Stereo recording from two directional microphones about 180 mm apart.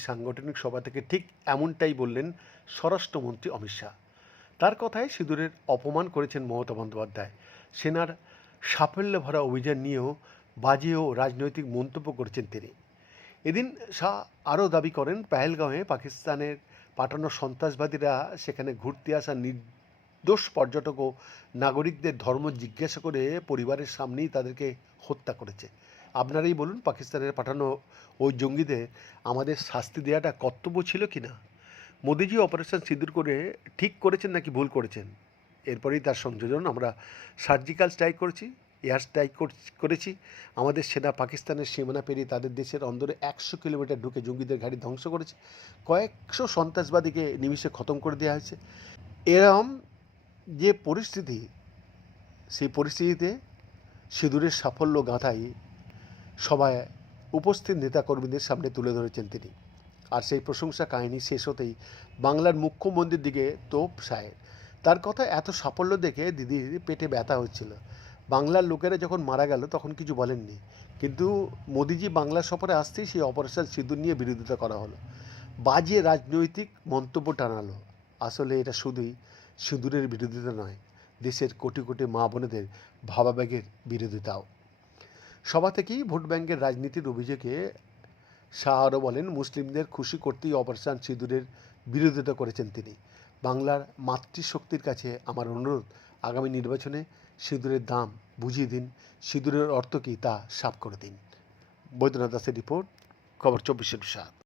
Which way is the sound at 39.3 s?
20° left (ahead or behind).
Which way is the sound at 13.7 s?
10° left (ahead or behind).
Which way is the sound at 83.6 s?
25° left (ahead or behind).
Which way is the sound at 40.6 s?
25° left (ahead or behind).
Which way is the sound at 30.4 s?
10° left (ahead or behind).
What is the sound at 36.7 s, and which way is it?
Speech, 25° left (ahead or behind).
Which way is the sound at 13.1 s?
15° left (ahead or behind).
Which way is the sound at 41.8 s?
25° left (ahead or behind).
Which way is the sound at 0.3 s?
10° left (ahead or behind).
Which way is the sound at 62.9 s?
25° left (ahead or behind).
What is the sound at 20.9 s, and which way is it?
A man's voice, 15° left (ahead or behind).